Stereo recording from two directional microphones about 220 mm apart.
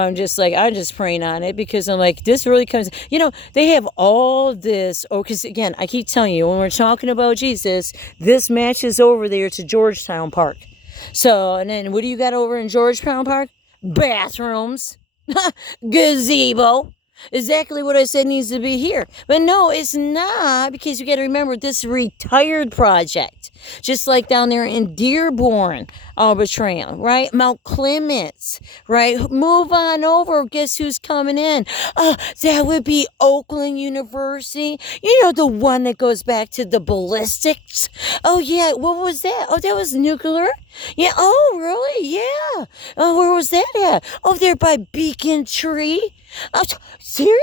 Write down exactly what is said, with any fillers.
I'm just like, I'm just praying on it because I'm like, this really comes, you know, they have all this, oh, because again, I keep telling you, when we're talking about Jesus, this matches over there to Georgetown Park. So, and then what do you got over in Georgetown Park? Bathrooms, gazebo. Exactly what I said needs to be here. But no, it's not, because you got to remember this retired project. Just like down there in Dearborn, Arbitration, right? Mount Clements, right? Move on over. Guess who's coming in? Uh, that would be Oakland University. You know, the one that goes back to the ballistics. Oh, yeah. What was that? Oh, that was nuclear? Yeah. Oh, really? Yeah. Oh, where was that at? Oh, there by Beacon Tree. Oh, seriously?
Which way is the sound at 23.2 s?
25° left (ahead or behind).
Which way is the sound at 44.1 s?
35° left (ahead or behind).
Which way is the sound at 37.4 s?
25° left (ahead or behind).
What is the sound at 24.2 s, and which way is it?
Speech, 25° left (ahead or behind).